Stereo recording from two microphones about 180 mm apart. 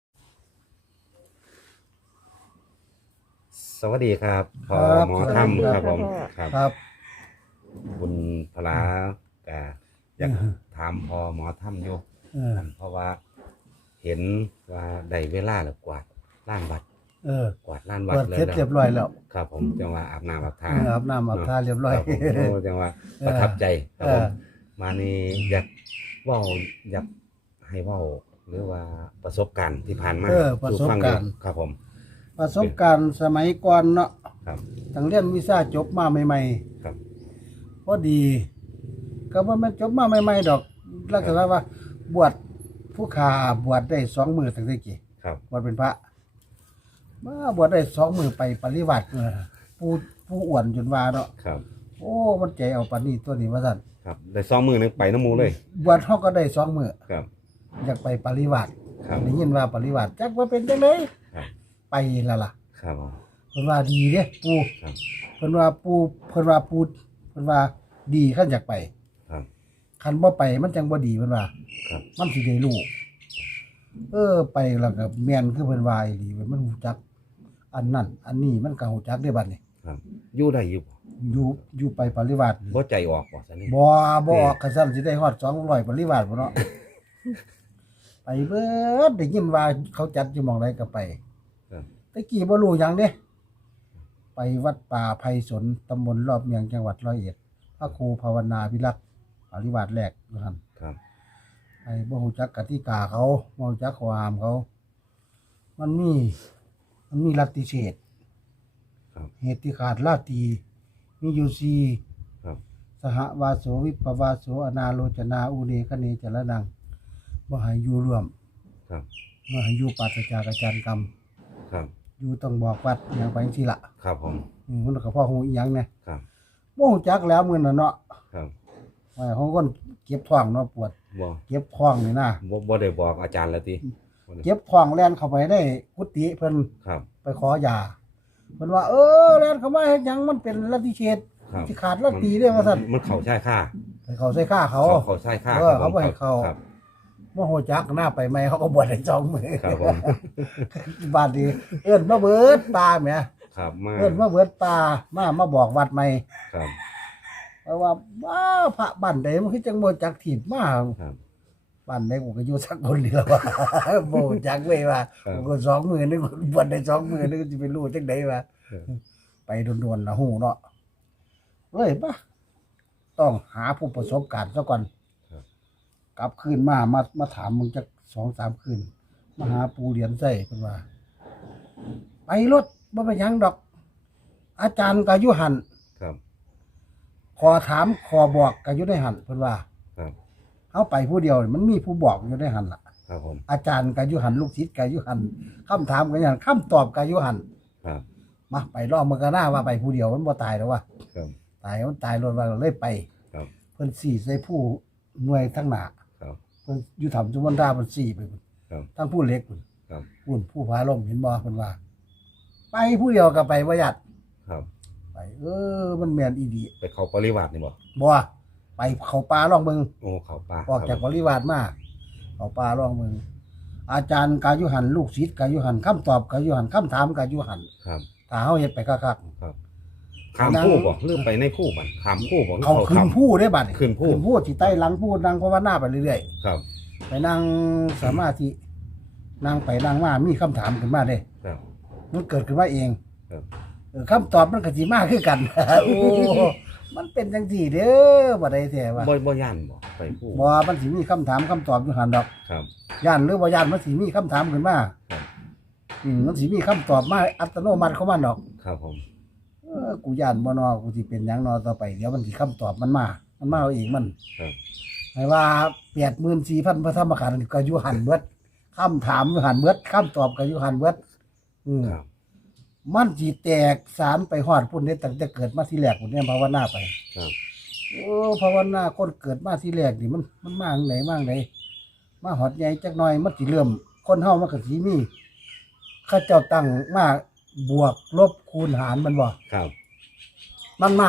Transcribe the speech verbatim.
สวัสดีครับพ่อหมอถ้ำครับผมครับครับบุญพลากะอยากถามพ่อหมอถ้ำอยู่เพราะว่าเห็นว่าได้เวลาแล้วกวาดล้านวัดเออกวาดล้านวัดเลยเรียบร้อยแล้วครับผมจังว่าอาบน้ำอาบท่าอาบน้ำอาบท่าเรียบร้อยจังว่าประทับใจครับผมมานี่อยากว่าอยากให้ว่าหรือว่าประสบการณ์ที่ผ่านมาประสบการณ์ครับผมประสบการณ์สมัยก่อนเนาะตั้งเรียนวิชาจบมาใหม่ๆครับพอดีก็ว่ามันจบมาใหม่ๆดอกลักษณะว่าบวชผู้ขาบวชได้สองมือตั้งแต่กี่บวชเป็นพระมาบวชได้สองมือไปปฏิบัติผู้ผู้อ้วนจนว่าเนาะโอ้มันใจเอาปานนี้ตัวนี้ว่าสั่นครับได้สองมือนึงไปน้ำมูเลยบวชเขาก็ได้สองมือครับอยากไปปฏิบัติได้ยินว่าปฏิบัติจักว่าเป็นจังได๋ไปแล้วล่ะครับเพิ่นว่าดีเด้ปู่เพิ่นว่าปู่เพิ่นว่าปู่เพิ่นว่าดีคันอยากไปครับคันบ่ไปมันจังบ่ดีเพิ่นว่าครับมันสิได้รู้เออไปแล้วก็แม่นคือเพิ่นว่าอีหลีมันรู้จักอันนั้นอันนี้มันก็รู้จักได้บัดนี้ครับอยู่ได้อยู่อยู่อยู่ไปปฏิบัติบ่ใจออกบ่ซั่นนี่บ่บ่ออกคันซั่นสิได้ฮอดสองร้อยปฏิบัติบ่เนาะไปเบิดได้ยินว่าเขาจัดอยู่หม้องใดก็ไปตะกี้บ่รู้หยังเด้ไปวัดป่าไผ่สนตำบลรอบเมืองจังหวัดร้อยเอ็ดพระครูภาวนาวิรัตปฏิบัติแรกนะครับครับไอ้บ่รู้จักกติกาเขาบ่รู้จักข้อห้ามเขามันมีมันมีลัทธิเศษครับเหตุที่ขาดลาตีมีอยู่สี่ครับสหวาโสวิปวาโสอนาโลจนาอุเนคเนจรนังบ่ให้อยู่ร่วมครับบ่ให้อยู่ปราศจากอาจารย์กรรมครับอยู่ต้องบอกวัดอย่างไปสิละครับผมอืมมันก็พ่อฮู้อีหยังเนี่ยครับบ่ฮู้จักแล้วมื้อนั้นเนาะครับว่าเฮาคนเก็บท้องเนาะปวดบ่เก็บท้องนี่นะบ่บ่ได้บอกอาจารย์แล้วติเก็บท้องแล่นเข้าไปได้กุฏิเพิ่นครับไปขอยาเพิ่นว่าเออแล่นเข้ามาเฮ็ดหยังมันเป็นลัทธิเชษสิขาดลัทธิเด้ว่าซั่นมันเข้าใช้ค่าไปเข้าใช้ค่าเขาเข้าใช้ค่าเออเขาบ่ให้เข้าครับบ่ฮู้จักหน้าไปใหม่เขาก็บวชได้สองมื้อครับผมบาดนี้เอิ้นมาเบิดป่าแหมครับมาเอิ้นมาเบิดป่ามามาบอกวัดใหม่ครับเพราะว่าว้าพระบ้านใดมันคือจังบ่จักถีบมาครับบ้านใดกูก็อยู่สักคนเดียวว่าบ่จักเว้ยว่ากูสองมื้อนึงบวชได้สองมื้อนึงสิไปรู้จังได๋ว่าไปโดนๆละฮู้เนาะเอ้ยป่ะต้องหาผู้ประสบการณ์ซะก่อนกลับคืนมามามาถามมึงจัก สองสาม คืนมาหาปู่เหรียญใส่เพิ่นว่าไปรถบ่เป็นหยังดอกอาจารย์ก็อยู่หั่นครับขอถามขอบอกก็อยู่ในหั่นเพิ่นว่าครับเฮาไปผู้เดียวมันมีผู้บอกอยู่ในหั่นล่ะครับผมอาจารย์ก็อยู่หั่นลูกศิษย์ก็อยู่หั่นคำถามก็อย่างคำตอบก็อยู่หั่นครับมาไปรอบมันก็น่าว่าไปผู้เดียวมันบ่ตายดอกว่าครับตายมันตายรถว่าเลยไปครับเพิ่นสี่ใส่ผู้หน่วยทั้งหน้าครับเพิ่นอยู่ถ้ำจุมันดาเพิ่นสี่ไปพุ่นครับทั้งผู้เล็กพุ่นครับพุ่นผู้พาลมเห็นบ่เพิ่นว่าไปผู้เดียวก็ไปบ่ยัดครับไปเออมันแม่นอีหลีไปเข้าปริวาสนี่บ่บ่ไปเข้าป่าลองเบิ่งโอ้เข้าป่าออกจากปริวาสมาเข้าป่าลองเบิ่งอาจารย์ก็อยู่หั่นลูกศิษย์ก็อยู่หั่นคำตอบก็อยู่หั่นคำถามก็อยู่หั่นครับถ้าเฮาเฮ็ดไปคักๆครับข้ามผู้บ่หรือไปในผู้บัดข้ามผู้บ่เขาขึ้นผู้ได้บัดขึ้นผู้ขึ้นผู้สิใต้หลังผู้นั่งภาวนาไปเรื่อยๆครับไปนั่งสมาธินั่งไปนั่งมามีคำถามขึ้นมาเด้ครับมันเกิดขึ้นมาเองครับเออคำตอบมันก็สิมาคือกันโอ้มันเป็นจังซี่เด้อบ่ได้แท้ว่าบ่บ่ย่านบ่ไปผู้บ่มันสิมีคำถามคำตอบอยู่หั่นดอกครับย่านหรือบ่ย่านมันสิมีคำถามขึ้นมาครับอืมมันสิมีคำตอบมาอัตโนมัติของมันดอกครับผมเออกูย่านบ่นอกูสิเป็นหยังนอต่อไปเดี๋ยวมันสิคำตอบมันมามันมาเอาเองมันครับให้ว่า แปดหมื่นสี่พัน พระธรรมขันธ์ก็อยู่หั่นเบิดคำถามอยู่หั่นเบิดคำตอบก็อยู่หั่นเบิดอืมครับมันสิแตกสารไปฮอดพุ่นเด้ตั้งแต่เกิดมาทีแรกพุ่นเนี่ยภาวนาไปครับโอ้ภาวนาคนเกิดมาทีแรกนี่มันมันมาจังไดมาจังไดมาฮอดใหญ่จักหน่อยมันสิเริ่มคนเฮามันก็สิมีเขาเจ้าตั้งมาบวกลบคูณหารมันบ่ครับมันมา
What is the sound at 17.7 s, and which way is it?
Speech, 55° left (ahead or behind).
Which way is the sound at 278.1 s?
15° left (ahead or behind).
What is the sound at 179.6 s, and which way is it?
Speech, 10° left (ahead or behind).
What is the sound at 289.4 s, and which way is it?
Speech, 60° left (ahead or behind).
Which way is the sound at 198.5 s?
10° left (ahead or behind).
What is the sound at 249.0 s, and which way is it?
Speech, 55° left (ahead or behind).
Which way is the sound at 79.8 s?
55° left (ahead or behind).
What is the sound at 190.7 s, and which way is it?
Speech, 10° left (ahead or behind).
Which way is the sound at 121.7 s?
55° left (ahead or behind).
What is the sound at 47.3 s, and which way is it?
Speech, 10° left (ahead or behind).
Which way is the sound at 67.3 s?
10° left (ahead or behind).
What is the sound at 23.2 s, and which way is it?
Speech, 50° left (ahead or behind).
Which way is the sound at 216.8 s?
55° left (ahead or behind).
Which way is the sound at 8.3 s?
50° left (ahead or behind).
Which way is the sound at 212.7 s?
15° left (ahead or behind).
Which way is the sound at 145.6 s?
10° left (ahead or behind).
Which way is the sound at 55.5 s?
5° left (ahead or behind).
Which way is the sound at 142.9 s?
55° left (ahead or behind).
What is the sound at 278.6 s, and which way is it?
Speech, 10° left (ahead or behind).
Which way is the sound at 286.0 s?
10° left (ahead or behind).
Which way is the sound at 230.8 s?
60° left (ahead or behind).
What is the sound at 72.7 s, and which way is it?
Bird, 50° left (ahead or behind).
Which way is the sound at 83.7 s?
15° left (ahead or behind).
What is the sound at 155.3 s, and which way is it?
A man's voice, 10° left (ahead or behind).